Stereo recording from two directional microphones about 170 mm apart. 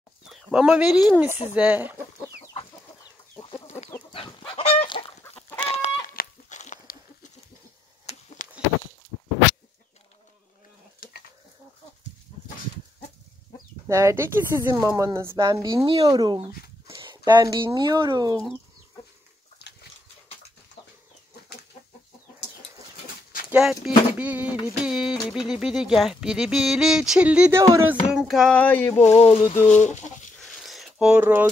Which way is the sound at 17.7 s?
25° right (ahead or behind).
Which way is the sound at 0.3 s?
5° right (ahead or behind).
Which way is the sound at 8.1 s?
40° left (ahead or behind).